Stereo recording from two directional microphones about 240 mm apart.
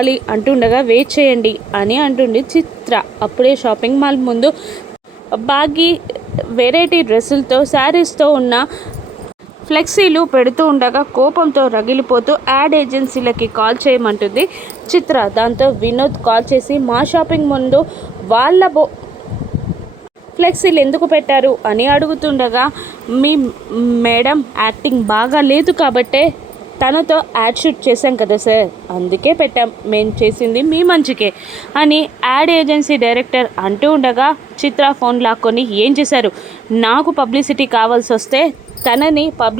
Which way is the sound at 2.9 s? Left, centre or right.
Centre.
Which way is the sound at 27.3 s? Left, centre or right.
Centre.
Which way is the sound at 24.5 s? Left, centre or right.
Centre.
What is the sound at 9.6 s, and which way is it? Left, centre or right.
Speech, centre.